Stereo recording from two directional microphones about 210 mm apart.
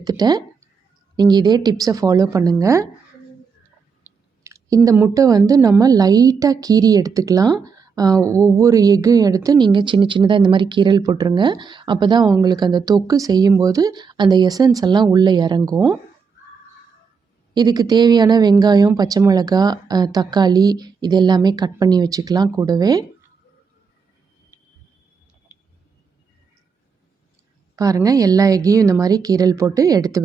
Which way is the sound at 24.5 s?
15° right (ahead or behind).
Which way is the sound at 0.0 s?
20° right (ahead or behind).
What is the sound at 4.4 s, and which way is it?
A woman's voice, 15° right (ahead or behind).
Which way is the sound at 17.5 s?
20° right (ahead or behind).